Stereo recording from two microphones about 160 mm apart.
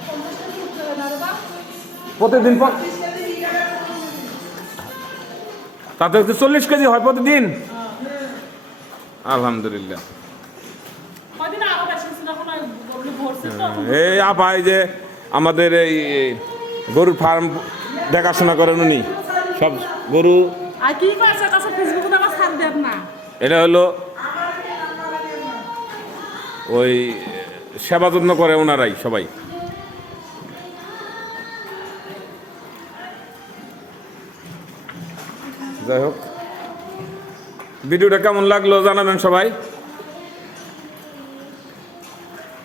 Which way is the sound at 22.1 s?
90° left.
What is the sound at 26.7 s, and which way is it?
A man's voice, 10° right (ahead or behind).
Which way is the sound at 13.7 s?
15° right (ahead or behind).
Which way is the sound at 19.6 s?
50° right (ahead or behind).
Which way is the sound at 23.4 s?
5° right (ahead or behind).